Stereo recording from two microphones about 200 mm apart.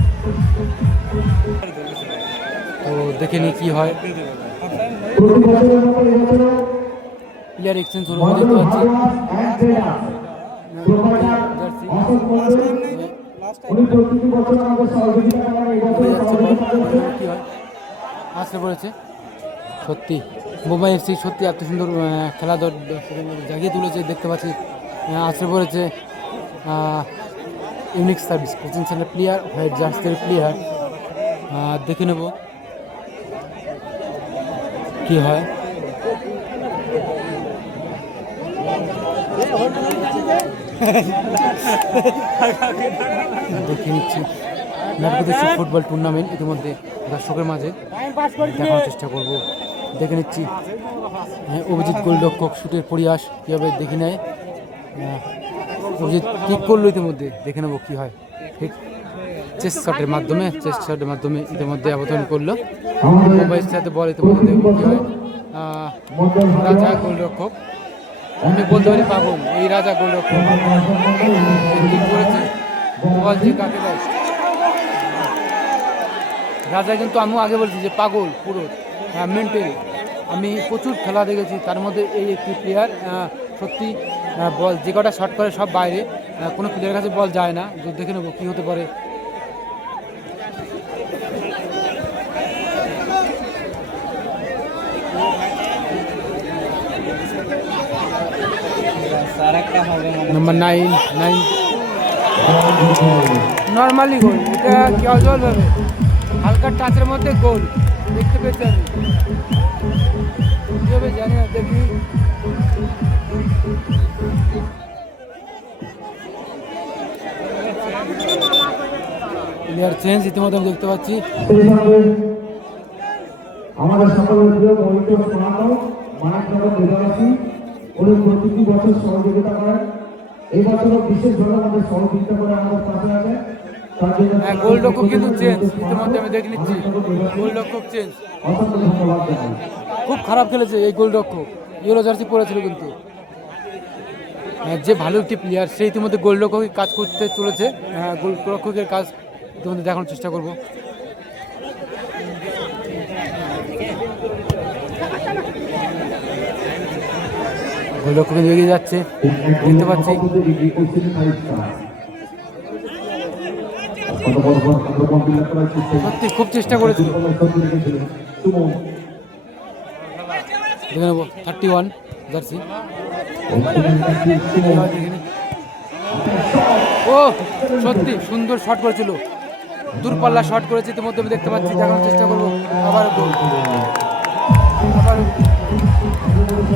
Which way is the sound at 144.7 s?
Centre (ahead or behind).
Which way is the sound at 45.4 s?
5° right (ahead or behind).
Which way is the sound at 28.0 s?
15° left (ahead or behind).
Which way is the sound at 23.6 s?
25° left (ahead or behind).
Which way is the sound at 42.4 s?
15° right (ahead or behind).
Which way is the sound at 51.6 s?
20° left (ahead or behind).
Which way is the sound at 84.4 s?
5° right (ahead or behind).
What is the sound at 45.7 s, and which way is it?
Speech, 15° left (ahead or behind).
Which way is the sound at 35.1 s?
35° left (ahead or behind).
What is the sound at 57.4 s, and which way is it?
Speech, 10° right (ahead or behind).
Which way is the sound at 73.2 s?
5° left (ahead or behind).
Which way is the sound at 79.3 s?
60° right (ahead or behind).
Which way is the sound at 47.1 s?
10° left (ahead or behind).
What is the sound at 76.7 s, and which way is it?
A man's voice, 5° right (ahead or behind).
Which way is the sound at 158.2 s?
10° right (ahead or behind).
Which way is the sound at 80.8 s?
5° right (ahead or behind).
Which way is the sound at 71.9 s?
50° left (ahead or behind).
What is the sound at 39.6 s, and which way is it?
Chatter, 40° left (ahead or behind).